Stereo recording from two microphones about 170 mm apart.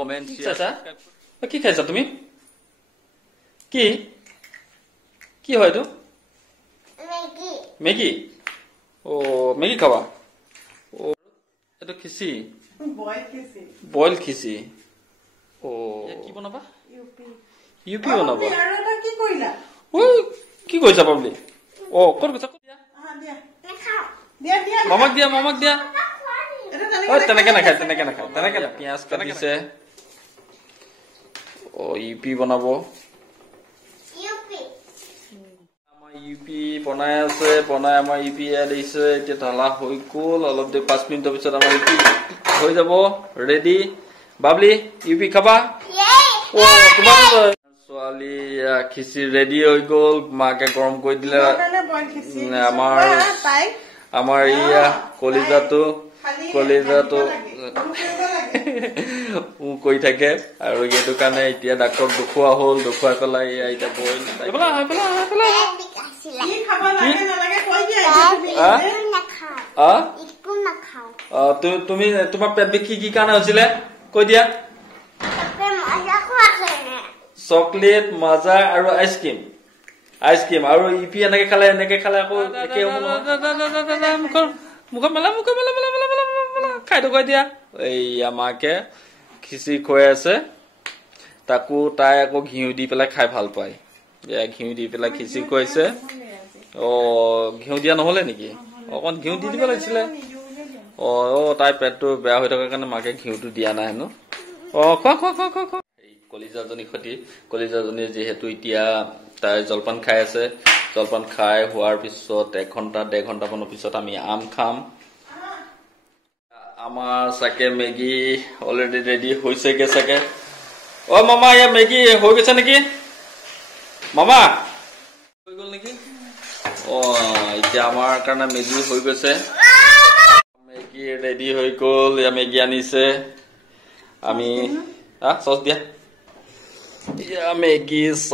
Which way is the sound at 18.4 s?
30° right (ahead or behind).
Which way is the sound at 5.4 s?
Centre (ahead or behind).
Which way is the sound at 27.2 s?
Centre (ahead or behind).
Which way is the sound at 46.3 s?
10° left (ahead or behind).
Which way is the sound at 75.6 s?
10° left (ahead or behind).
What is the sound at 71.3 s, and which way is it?
A man's voice, centre (ahead or behind).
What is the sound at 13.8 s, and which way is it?
Speech, centre (ahead or behind).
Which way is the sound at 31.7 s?
Centre (ahead or behind).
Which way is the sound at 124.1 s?
Centre (ahead or behind).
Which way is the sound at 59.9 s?
5° left (ahead or behind).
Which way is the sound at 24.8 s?
10° left (ahead or behind).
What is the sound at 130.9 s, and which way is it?
Speech, centre (ahead or behind).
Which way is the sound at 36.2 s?
Centre (ahead or behind).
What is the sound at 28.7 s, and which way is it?
A man's voice, centre (ahead or behind).